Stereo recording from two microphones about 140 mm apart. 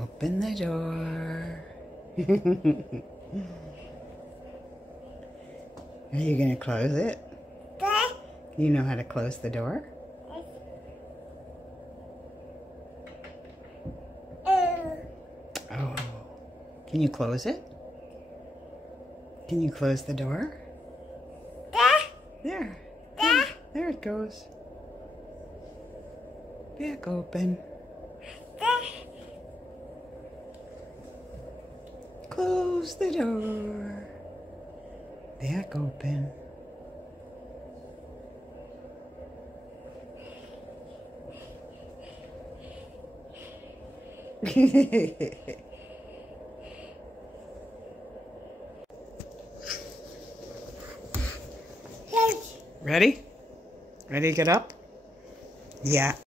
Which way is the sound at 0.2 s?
Centre (ahead or behind).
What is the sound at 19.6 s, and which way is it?
Speech, centre (ahead or behind).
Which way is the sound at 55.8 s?
20° right (ahead or behind).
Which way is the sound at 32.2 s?
5° left (ahead or behind).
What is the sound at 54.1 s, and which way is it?
Speech, 20° right (ahead or behind).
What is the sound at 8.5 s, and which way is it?
Speech, 5° left (ahead or behind).